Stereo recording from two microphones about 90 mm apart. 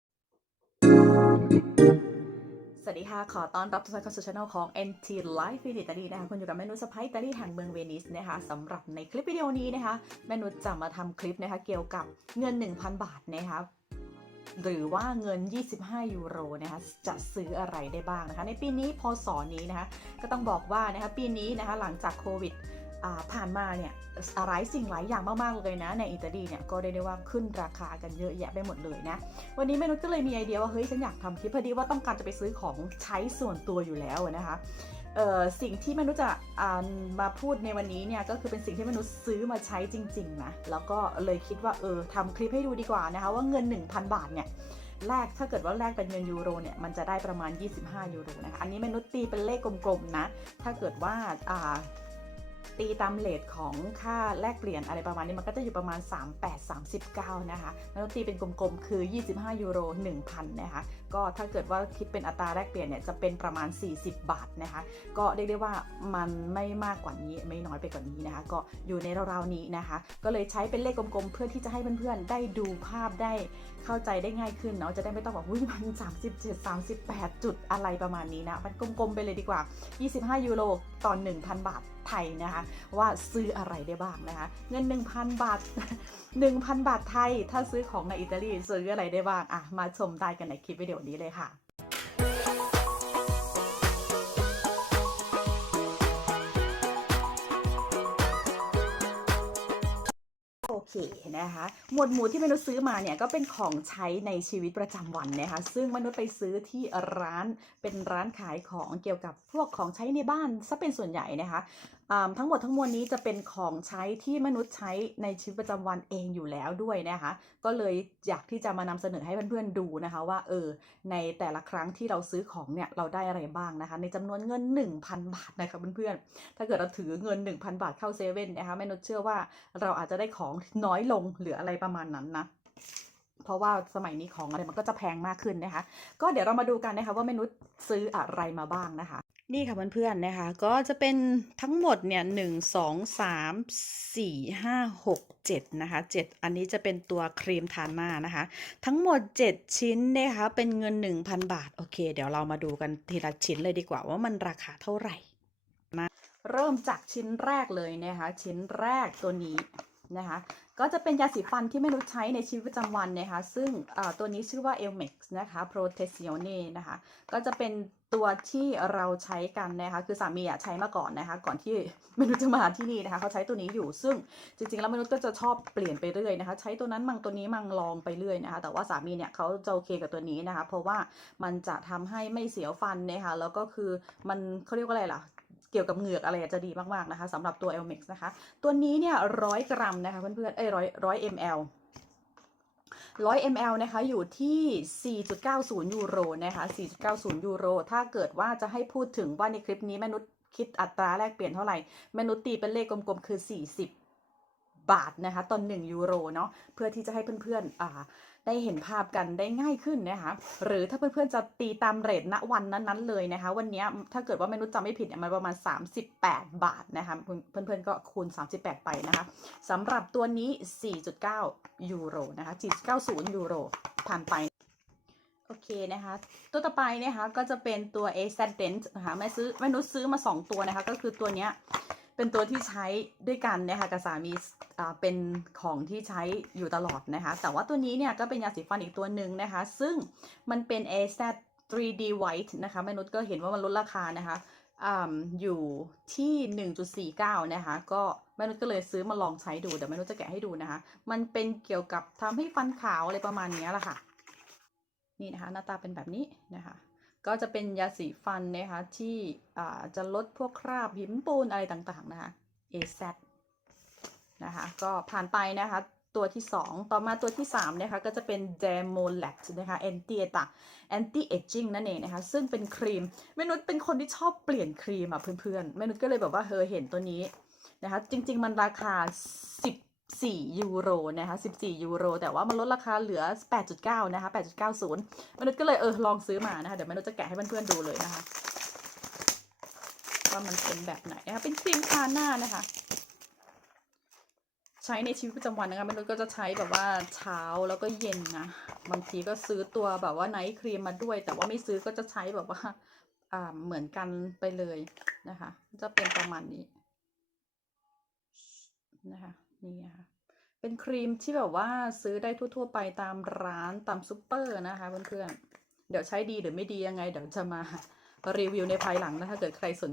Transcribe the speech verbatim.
สวัสดีค่ะขอต้อนรับทุกท่านเข้าสู่ช่องของ เอ็น ที Life in Italy นะคะคุณอยู่กับแม่นุชสะใภ้อิตาลีแห่งเมืองเวนิสนะคะสำหรับในคลิปวิดีโอนี้นะคะแม่นุชจะมาทำคลิปนะคะเกี่ยวกับเงิน หนึ่งพัน บาทนะคะหรือว่าเงินยี่สิบห้ายูโรนะคะจะซื้ออะไรได้บ้างนะคะในปีนี้พศนี้นะคะก็ต้องบอกว่านะคะปีนี้นะคะหลังจากโควิดผ่านมาเนี่ยหลายสิ่งหลายอย่างมากๆเลยนะในอิตาลีเนี่ยก็ได้ได้ว่าขึ้นราคากันเยอะแยะไปหมดเลยนะวันนี้แม่นุชก็เลยมีไอเดียว่าเฮ้ยฉันอยากทำคลิปพอดีว่าต้องการจะไปซื้อของใช้ส่วนตัวอยู่แล้วนะคะเอ่อสิ่งที่แม่นุชจะมาพูดในวันนี้เนี่ยก็คือเป็นสิ่งที่แม่นุชซื้อมาใช้จริงๆนะแล้วก็เลยคิดว่าเออทำคลิปให้ดูดีกว่านะคะว่าเงิน หนึ่งพัน บาทเนี่ยแลกถ้าเกิดว่าแลกเป็นเงินยูโรเนี่ยมันจะได้ประมาณยี่สิบห้ายูโรนะคะอันนี้แม่นุชตีเป็นเลขกลมๆนะถ้าเกิดว่าอ่าตีตามเรทของค่าแลกเปลี่ยนอะไรประมาณนี้มันก็จะอยู่ประมาณสามสิบแปด สามสิบเก้านะคะแล้วตีเป็นกลมๆคือยี่สิบห้ายูโร หนึ่งพัน นะคะก็ถ้าเกิดว่าคิดเป็นอัตราแลกเปลี่ยนเนี่ยจะเป็นประมาณสี่สิบบาทนะคะก็เรียกได้ว่ามันไม่มากกว่านี้ไม่น้อยไปกว่านี้นะคะก็อยู่ในราวๆนี้นะคะก็เลยใช้เป็นเลขกลมๆเพื่อที่จะให้เพื่อนๆได้ดูภาพได้เข้าใจได้ง่ายขึ้นเนาะจะได้ไม่ต้องบอกอุ้ยมันสามสิบเจ็ด สามสิบแปดจุดอะไรประมาณนี้นะมันกลมๆไปเลยดีกว่ายี่สิบห้ายูโรต่อ หนึ่งพัน บาทไทยนะคะว่าซื้ออะไรได้บ้างนะคะเงิน หนึ่งพัน บาท หนึ่งพัน บาทไทยถ้าซื้อของในอิตาลีซื้ออะไรได้บ้างอ่ะมาชมได้กันในคลิปวิดีโอนี้เลยค่ะโอเคนะคะหมวดหมู่ที่มนุษย์ซื้อมาเนี่ยก็เป็นของใช้ในชีวิตประจำวันนะคะซึ่งมนุษย์ไปซื้อที่ร้านเป็นร้านขายของเกี่ยวกับพวกของใช้ในบ้านซะเป็นส่วนใหญ่นะคะทั้งหมดทั้งมวลนี้จะเป็นของใช้ที่มนุษย์ใช้ในชีวิตประจำวันเองอยู่แล้วด้วยนะคะก็เลยอยากที่จะมานำเสนอให้เพื่อนๆดูนะคะว่าเออในแต่ละครั้งที่เราซื้อของเนี่ยเราได้อะไรบ้างนะคะในจำนวนเงิน หนึ่งพัน บาทนะคะเพื่อนๆถ้าเกิดเราถือเงิน หนึ่งพัน บาทเข้าเซเว่นนะคะมนุษย์เชื่อว่าเราอาจจะได้ของน้อยลงหรืออะไรประมาณนั้นนะเพราะว่าสมัยนี้ของอะไรมันก็จะแพงมากขึ้นนะคะก็เดี๋ยวเรามาดูกันนะคะว่ามนุษย์ซื้ออะไรมาบ้างนะคะนี่ค่ะเพื่อนๆนะคะก็จะเป็นทั้งหมดเนี่ยหนึ่ง สอง สาม สี่ ห้า หก เจ็ดนะคะเจ็ดอันนี้จะเป็นตัวครีมทาหน้านะคะทั้งหมดเจ็ดชิ้นนะคะเป็นเงิน หนึ่งพัน บาทโอเคเดี๋ยวเรามาดูกันทีละชิ้นเลยดีกว่าว่ามันราคาเท่าไหร่นะเริ่มจากชิ้นแรกเลยนะคะชิ้นแรกตัวนี้ นะคะก็จะเป็นยาสีฟันที่แม่นุชใช้ในชีวิตประจำวันนะคะซึ่งตัวนี้ชื่อว่า Elmex นะคะ Protezione นะคะก็จะเป็นตัวที่เราใช้กันนะคะคือสามีอ่ะใช้มาก่อนนะคะก่อนที่แม่นุชจะมาที่นี่นะคะเขาใช้ตัวนี้อยู่ซึ่งจริงๆแล้วแม่นุชก็จะชอบเปลี่ยนไปเรื่อยนะคะใช้ตัวนั้นมั่งตัวนี้มั่งลองไปเรื่อยนะคะแต่ว่าสามีเนี่ยเขาจะโอเคกับตัวนี้นะคะเพราะว่ามันจะทำให้ไม่เสียวฟันนะคะแล้วก็คือมันเขาเรียกว่าอะไรล่ะเกี่ยวกับเหงือกอะไรจะดีมากๆนะคะสำหรับตัว Elmex นะคะตัวนี้เนี่ยร้อยกรัมนะคะเพื่อนๆเอ้ยร้อยร้อยมลร้อยมลนะคะอยู่ที่ สี่จุดเก้าศูนย์ ยูโรนะคะ สี่จุดเก้าศูนย์ ยูโรถ้าเกิดว่าจะให้พูดถึงว่าในคลิปนี้แม่นุชคิดอัตราแลกเปลี่ยนเท่าไหร่แม่นุชตีเป็นเลขกลมๆคือสี่สิบบาทนะคะต่อหนึ่งยูโรเนาะเพื่อที่จะให้เพื่อนๆอ่าได้เห็นภาพกันได้ง่ายขึ้นนะคะหรือถ้าเพื่อนๆจะตีตามเรทณวันนั้นๆเลยนะคะวันนี้ถ้าเกิดว่าแม่นุชจำไม่ผิดเนี่ยมันประมาณสามสิบแปดบาทนะคะเพื่อนๆก็คูณสามสิบแปดไปนะคะสำหรับตัวนี้ สี่จุดเก้า ยูโรนะคะ สี่จุดเก้าศูนย์ ยูโรผ่านไปโอเคนะคะตัวต่อไปนะคะก็จะเป็นตัว Accent นะคะแม่ซื้อแม่นุชซื้อมาสองตัวนะคะก็คือตัวเนี้ยเป็นตัวที่ใช้ด้วยกันนะคะกับสามีเป็นของที่ใช้อยู่ตลอดนะคะแต่ว่าตัวนี้เนี่ยก็เป็นยาสีฟันอีกตัวหนึ่งนะคะซึ่งมันเป็น เอ แซด ทรี ดี White นะคะแม่นุชก็เห็นว่ามันลดราคานะคะ อ, อยู่ที่ หนึ่งจุดสี่เก้า นะคะก็แม่นุชก็เลยซื้อมาลองใช้ดูเดี๋ยวแม่นุชจะแกะให้ดูนะคะมันเป็นเกี่ยวกับทำให้ฟันขาวอะไรประมาณนี้แหละค่ะนี่นะคะหน้าตาเป็นแบบนี้นะคะก็จะเป็นยาสีฟันนะคะที่จะลดพวกคราบหินปูนอะไรต่างๆนะคะ เอ แซด นะคะก็ผ่านไปนะคะตัวที่สองต่อมาตัวที่สามนะคะก็จะเป็น Dermolat นะคะ Anti Anti Aging นั่นเองนะคะซึ่งเป็นครีมแม่นุชเป็นคนที่ชอบเปลี่ยนครีมอ่ะเพื่อนๆแม่นุชก็เลยแบบว่าเธอเห็นตัวนี้นะคะจริงๆมันราคาสิบสี่ยูโรนะคะสิบสี่ยูโรแต่ว่ามันลดราคาเหลือ แปดจุดเก้า นะคะ แปดจุดเก้าศูนย์ แม่นุชก็เลยเออลองซื้อมานะคะเดี๋ยวแม่นุชจะแกะให้เพื่อนๆดูเลยนะคะว่ามันเป็นแบบไหนนะคะเป็นครีมทาหน้านะคะใช้ในชีวิตประจำวันนะคะแม่นุชก็จะใช้แบบว่าเช้าแล้วก็เย็นนะบางทีก็ซื้อตัวแบบว่าไนท์ครีมมาด้วยแต่ว่าไม่ซื้อก็จะใช้แบบว่าอ่าเหมือนกันไปเลยนะคะจะเป็นประมาณนี้นะคะนี่ค่ะเป็นครีมที่แบบว่าซื้อได้ทั่วๆไปตามร้านตามซุปเปอร์นะคะเพื่อนๆเดี๋ยวใช้ดีหรือไม่ดียังไงเดี๋ยวจะมารีวิวในภายหลังนะถ้าเกิดใครสน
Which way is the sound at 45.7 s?
20° right (ahead or behind).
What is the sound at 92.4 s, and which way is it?
Music, centre (ahead or behind).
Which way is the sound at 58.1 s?
Centre (ahead or behind).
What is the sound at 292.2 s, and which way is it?
Speech, 15° left (ahead or behind).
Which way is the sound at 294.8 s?
Centre (ahead or behind).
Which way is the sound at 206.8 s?
20° right (ahead or behind).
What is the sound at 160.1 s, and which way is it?
Speech, 15° right (ahead or behind).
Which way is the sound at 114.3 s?
15° right (ahead or behind).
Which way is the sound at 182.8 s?
5° right (ahead or behind).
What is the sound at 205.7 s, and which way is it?
A woman's voice, 10° right (ahead or behind).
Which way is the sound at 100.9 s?
35° right (ahead or behind).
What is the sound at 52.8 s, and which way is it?
A woman's voice, 15° right (ahead or behind).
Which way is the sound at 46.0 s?
Centre (ahead or behind).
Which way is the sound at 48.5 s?
10° right (ahead or behind).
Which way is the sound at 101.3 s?
15° right (ahead or behind).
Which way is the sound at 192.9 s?
Centre (ahead or behind).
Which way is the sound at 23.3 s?
25° right (ahead or behind).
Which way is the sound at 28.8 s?
10° right (ahead or behind).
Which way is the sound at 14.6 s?
15° right (ahead or behind).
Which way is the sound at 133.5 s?
10° right (ahead or behind).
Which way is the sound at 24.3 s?
5° right (ahead or behind).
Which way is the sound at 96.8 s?
Centre (ahead or behind).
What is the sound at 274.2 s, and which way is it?
Speech, 5° right (ahead or behind).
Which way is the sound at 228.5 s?
10° right (ahead or behind).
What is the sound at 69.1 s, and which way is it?
A woman's voice, 15° right (ahead or behind).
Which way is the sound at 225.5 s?
5° right (ahead or behind).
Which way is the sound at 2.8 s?
10° right (ahead or behind).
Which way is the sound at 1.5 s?
Centre (ahead or behind).